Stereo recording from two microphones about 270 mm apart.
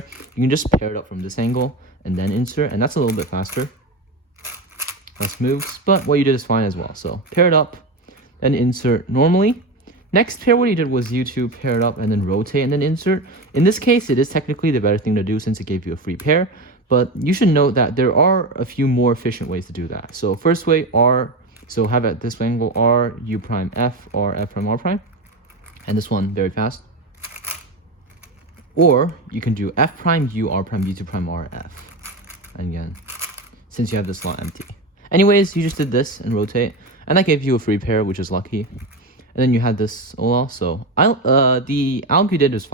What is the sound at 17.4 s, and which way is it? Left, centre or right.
Speech, left.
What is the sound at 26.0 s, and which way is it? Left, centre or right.
Speech, left.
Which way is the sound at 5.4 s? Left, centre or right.
Left.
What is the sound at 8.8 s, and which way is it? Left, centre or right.
Speech, left.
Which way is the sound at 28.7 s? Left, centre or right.
Left.